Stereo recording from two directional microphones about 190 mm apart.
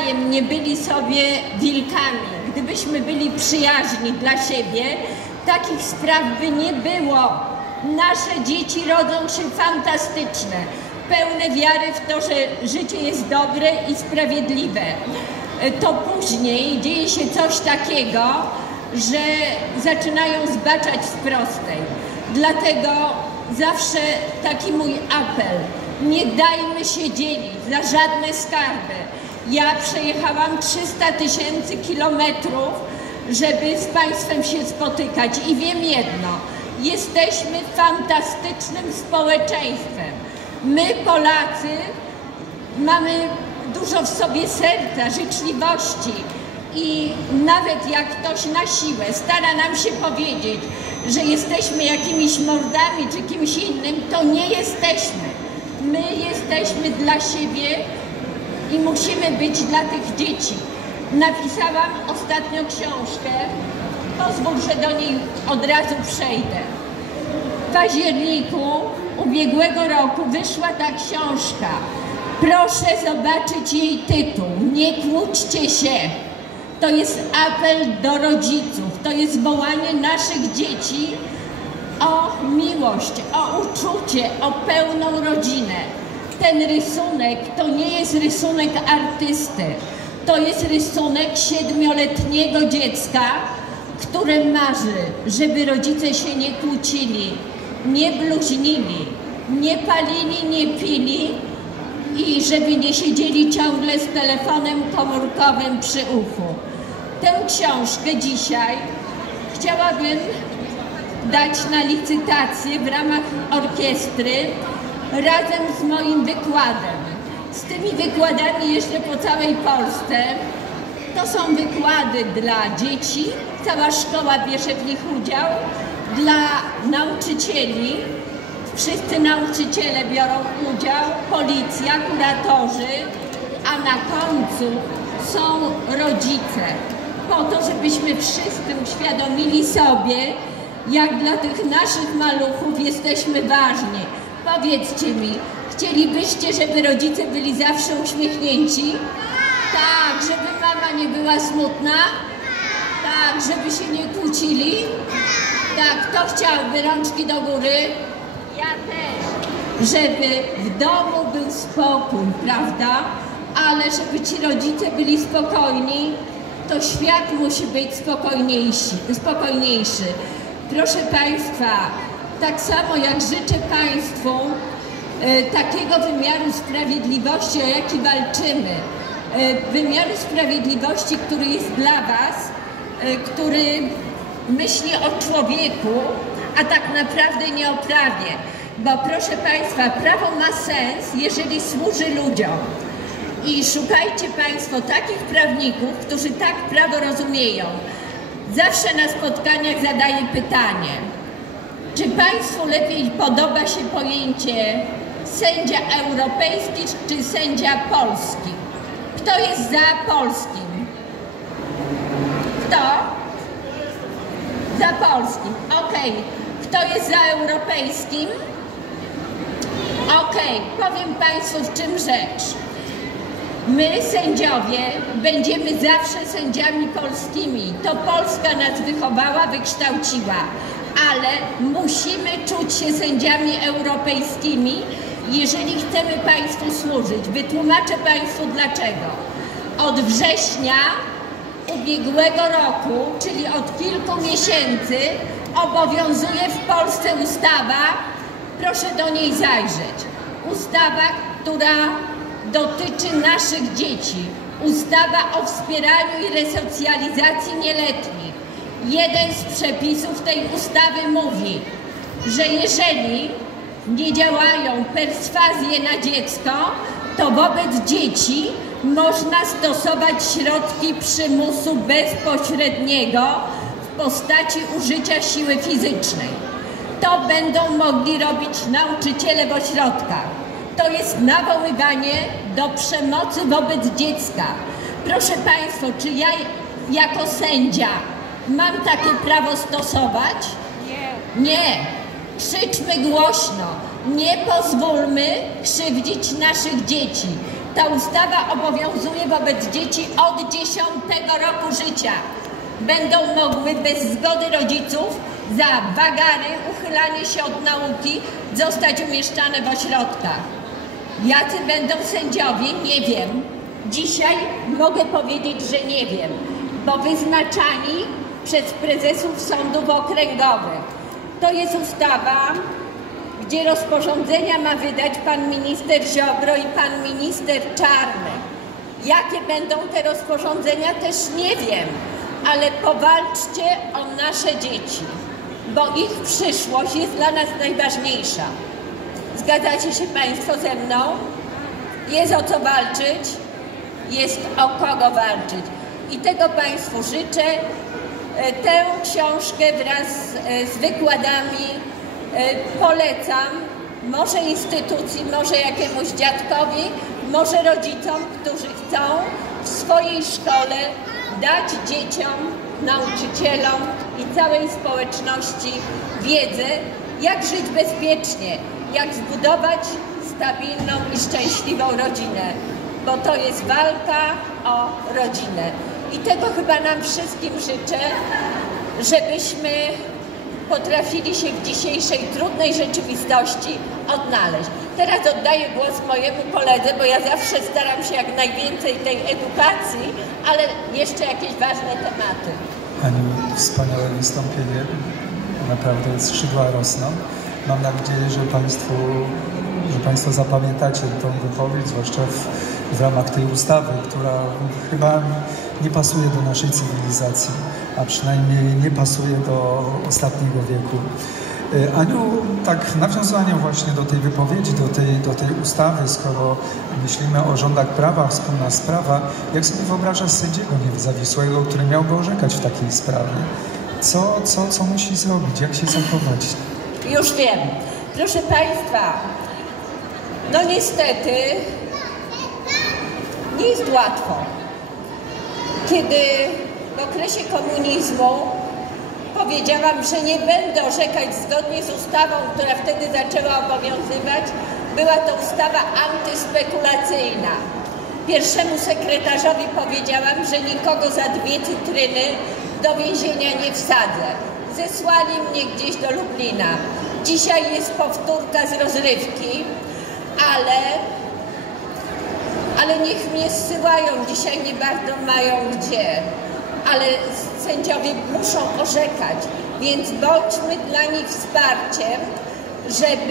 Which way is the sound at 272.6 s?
45° right (ahead or behind).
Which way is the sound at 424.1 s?
40° right (ahead or behind).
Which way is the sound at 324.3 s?
45° right (ahead or behind).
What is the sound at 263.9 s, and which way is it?
A woman's voice, 40° right (ahead or behind).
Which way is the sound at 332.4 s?
45° right (ahead or behind).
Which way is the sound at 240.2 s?
40° right (ahead or behind).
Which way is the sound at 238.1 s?
40° right (ahead or behind).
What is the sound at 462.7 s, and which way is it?
A woman's voice, 40° right (ahead or behind).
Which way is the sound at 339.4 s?
45° right (ahead or behind).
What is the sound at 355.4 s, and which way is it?
A woman's voice, 45° right (ahead or behind).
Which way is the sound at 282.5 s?
40° right (ahead or behind).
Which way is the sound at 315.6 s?
35° right (ahead or behind).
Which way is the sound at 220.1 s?
45° right (ahead or behind).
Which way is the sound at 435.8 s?
40° right (ahead or behind).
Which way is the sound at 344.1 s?
45° right (ahead or behind).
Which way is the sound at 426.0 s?
40° right (ahead or behind).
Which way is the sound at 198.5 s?
45° right (ahead or behind).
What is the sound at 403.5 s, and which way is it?
A man's voice, 40° right (ahead or behind).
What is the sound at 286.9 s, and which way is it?
A woman's voice, 40° right (ahead or behind).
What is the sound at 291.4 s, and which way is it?
A woman's voice, 40° right (ahead or behind).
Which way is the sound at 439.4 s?
40° right (ahead or behind).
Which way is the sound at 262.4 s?
40° right (ahead or behind).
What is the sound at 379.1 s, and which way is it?
A woman's voice, 45° right (ahead or behind).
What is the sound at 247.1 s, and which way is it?
A woman's voice, 45° right (ahead or behind).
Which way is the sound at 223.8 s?
40° right (ahead or behind).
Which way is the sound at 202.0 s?
45° right (ahead or behind).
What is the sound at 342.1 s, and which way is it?
A woman's voice, 45° right (ahead or behind).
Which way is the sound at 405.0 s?
35° right (ahead or behind).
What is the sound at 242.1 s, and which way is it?
A woman's voice, 40° right (ahead or behind).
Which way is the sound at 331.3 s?
45° right (ahead or behind).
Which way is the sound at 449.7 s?
40° right (ahead or behind).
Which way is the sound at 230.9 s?
45° right (ahead or behind).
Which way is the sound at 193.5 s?
50° right (ahead or behind).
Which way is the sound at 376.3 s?
45° right (ahead or behind).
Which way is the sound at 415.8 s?
35° right (ahead or behind).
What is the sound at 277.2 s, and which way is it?
A woman's voice, 50° right (ahead or behind).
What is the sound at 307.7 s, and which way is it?
A woman's voice, 45° right (ahead or behind).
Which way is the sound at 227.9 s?
45° right (ahead or behind).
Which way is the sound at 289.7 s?
40° right (ahead or behind).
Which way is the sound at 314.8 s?
25° right (ahead or behind).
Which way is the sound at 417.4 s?
30° right (ahead or behind).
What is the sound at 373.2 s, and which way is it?
A woman's voice, 45° right (ahead or behind).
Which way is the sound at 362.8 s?
40° right (ahead or behind).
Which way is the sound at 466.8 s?
40° right (ahead or behind).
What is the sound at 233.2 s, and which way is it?
A woman's voice, 45° right (ahead or behind).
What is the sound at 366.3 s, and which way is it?
A woman's voice, 45° right (ahead or behind).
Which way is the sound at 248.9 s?
45° right (ahead or behind).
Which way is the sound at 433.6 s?
40° right (ahead or behind).